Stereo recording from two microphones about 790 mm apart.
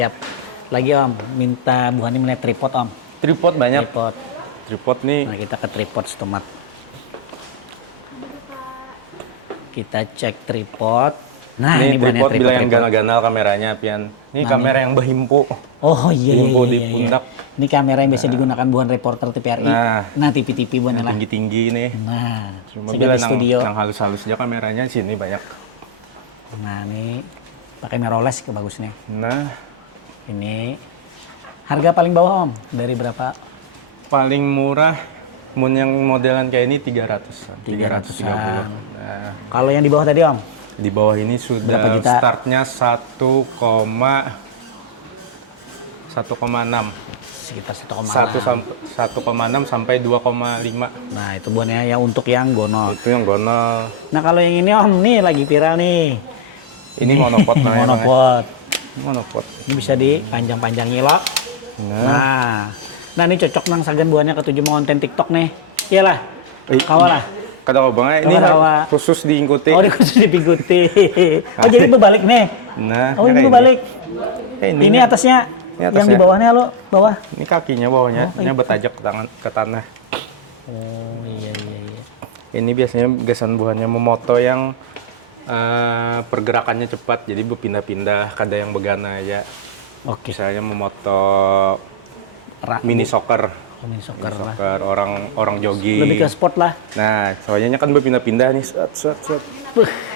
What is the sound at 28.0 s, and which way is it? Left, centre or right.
Speech, left.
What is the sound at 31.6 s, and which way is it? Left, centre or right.
Speech, left.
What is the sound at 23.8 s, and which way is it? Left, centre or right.
Speech, right.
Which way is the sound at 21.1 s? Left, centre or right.
Right.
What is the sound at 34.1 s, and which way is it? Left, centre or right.
Speech, right.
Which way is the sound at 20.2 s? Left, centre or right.
Left.